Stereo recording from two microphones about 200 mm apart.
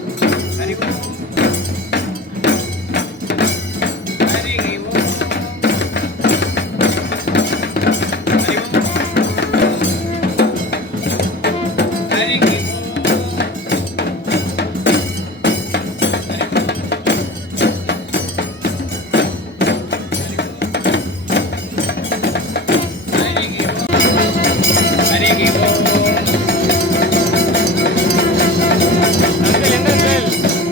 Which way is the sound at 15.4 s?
65° left (ahead or behind).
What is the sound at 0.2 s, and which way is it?
Music, 60° left (ahead or behind).